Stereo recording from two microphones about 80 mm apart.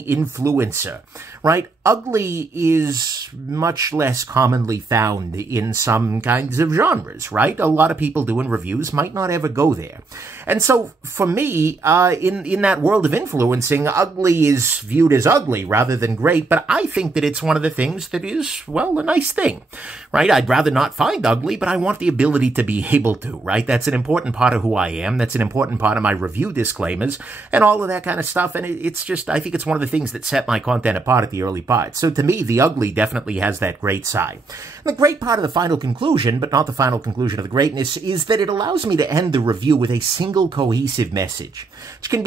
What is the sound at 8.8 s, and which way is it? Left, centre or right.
Speech, right.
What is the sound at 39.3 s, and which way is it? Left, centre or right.
Speech, right.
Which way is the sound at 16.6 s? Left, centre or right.
Centre.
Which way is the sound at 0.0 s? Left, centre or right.
Right.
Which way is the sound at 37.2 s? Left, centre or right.
Right.